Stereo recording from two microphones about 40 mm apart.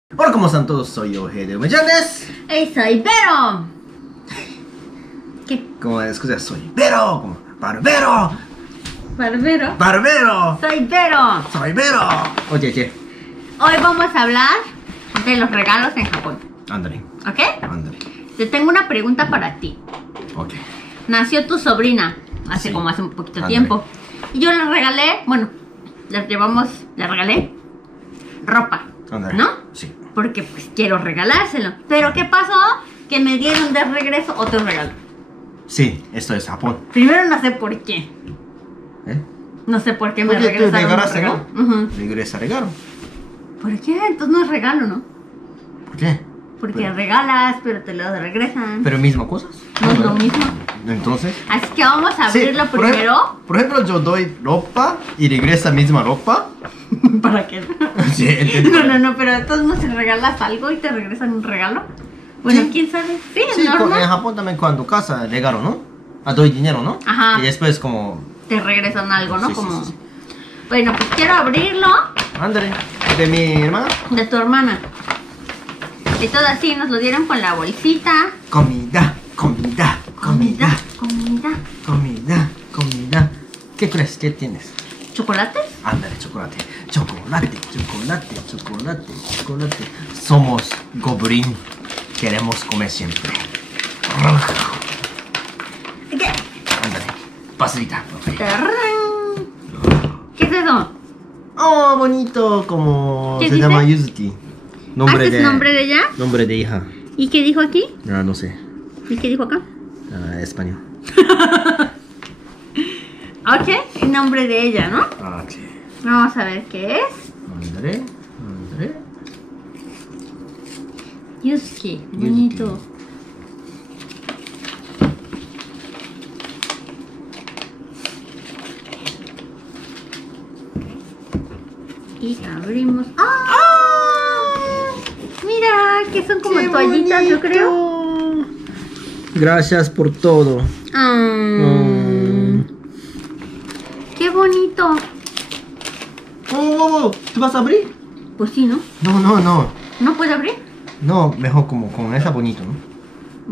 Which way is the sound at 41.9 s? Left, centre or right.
Centre.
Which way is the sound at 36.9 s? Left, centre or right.
Left.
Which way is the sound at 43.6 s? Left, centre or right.
Left.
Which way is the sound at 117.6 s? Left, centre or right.
Left.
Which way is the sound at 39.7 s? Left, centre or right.
Left.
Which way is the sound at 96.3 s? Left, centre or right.
Centre.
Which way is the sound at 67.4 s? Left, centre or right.
Centre.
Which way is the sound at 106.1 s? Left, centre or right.
Centre.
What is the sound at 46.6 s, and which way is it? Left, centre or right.
A man's voice, left.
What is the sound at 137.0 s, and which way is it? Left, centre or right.
Speech, centre.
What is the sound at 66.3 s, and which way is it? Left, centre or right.
Speech, centre.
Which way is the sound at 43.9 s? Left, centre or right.
Left.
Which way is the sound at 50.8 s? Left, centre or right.
Centre.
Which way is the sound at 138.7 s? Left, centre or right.
Centre.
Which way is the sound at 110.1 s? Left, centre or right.
Centre.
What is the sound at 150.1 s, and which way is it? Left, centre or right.
Speech, left.